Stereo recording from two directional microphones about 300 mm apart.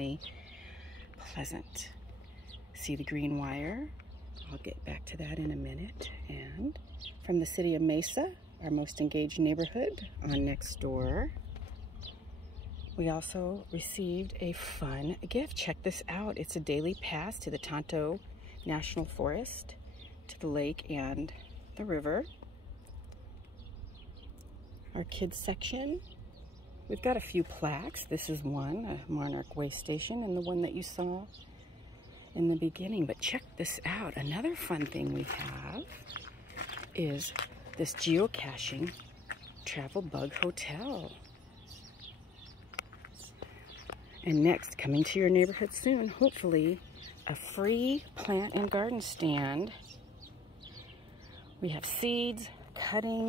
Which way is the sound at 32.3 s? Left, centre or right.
Centre.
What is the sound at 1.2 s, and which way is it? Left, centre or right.
Speech, centre.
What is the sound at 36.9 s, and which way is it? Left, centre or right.
Speech, centre.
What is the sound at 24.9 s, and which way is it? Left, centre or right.
Speech, centre.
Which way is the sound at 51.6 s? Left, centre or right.
Centre.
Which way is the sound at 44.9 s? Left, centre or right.
Right.